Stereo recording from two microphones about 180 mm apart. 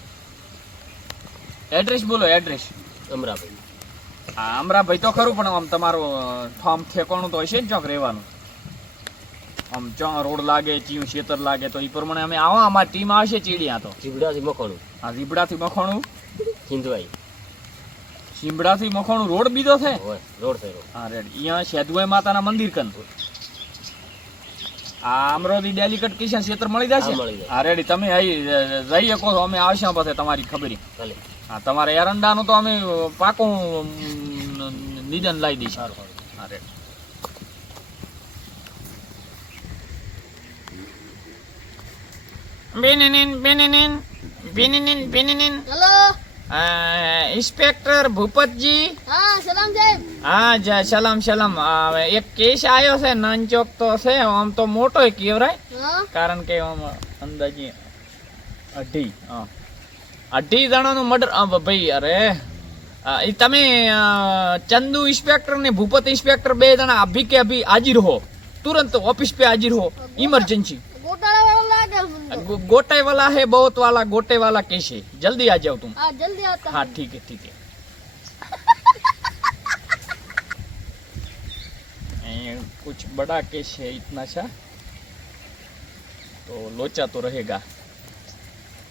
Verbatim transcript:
Address બોલો address. Amrabhai. હા અમરાભાઈ તો ખરું પણ આમ તમારું ઠામ ઠેકાણું તો હશે ને ચોક રહેવાનું. આમ ચા રોડ લાગે ચીયું ખેતર લાગે તો એ પ્રમાણે અમે આવો. અમારી ટીમ આવશે ચીડિયા તો. જીબડાથી મખણું. હા જીબડાથી મખણું સિંધવાઈ. શીમડાથી મખણું રોડ બીજો છે. રોડ છે. હા રેડ. અહીંયા સેદુભાઈ માતાના મંદિર કન આ અમરોલી ડેલિકેટ કિશન ક્ષેત્ર મળી જશે. હા રેડી. તમે જઈ શકો છો. અમે આવશું પછી તમારી ખબરી. હા તમારે એરંડાનું તો અમે પાકું નિદાન લાવી દઈશું. હા રેડ. બેનીન બેનીન બેનીન બેનીન. Hello inspector भूपतजी. हाँ सलाम साहब. हाँ जय सलाम सलाम. एक केस आयो है नानचोक तो से आम तो मोटो ही केवराय. हाँ? कारण के आम अंदाजी अढ़ी हाँ अढ़ी जणा नो मर्डर. भाई अरे तमे चंदू इंस्पेक्टर ने भूपत इंस्पेक्टर बे जना अभी के अभी हाजिर हो. तुरंत ऑफिस पे हाजिर हो. इमरजेंसी. गोटे वाला है बहुत वाला गोटे वाला केस है. जल्दी आ जाओ तुम. हाँ जल्दी आता. हाँ ठीक है ठीक है. कुछ बड़ा केस है इतना सा तो लोचा तो रहेगा.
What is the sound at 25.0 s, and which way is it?
Speech, 5° left (ahead or behind).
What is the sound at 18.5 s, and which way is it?
Speech, 10° left (ahead or behind).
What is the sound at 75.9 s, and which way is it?
Speech, 80° right.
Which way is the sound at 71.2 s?
80° right.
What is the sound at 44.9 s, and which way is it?
Speech, centre (ahead or behind).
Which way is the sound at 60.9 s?
Centre (ahead or behind).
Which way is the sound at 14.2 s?
15° right (ahead or behind).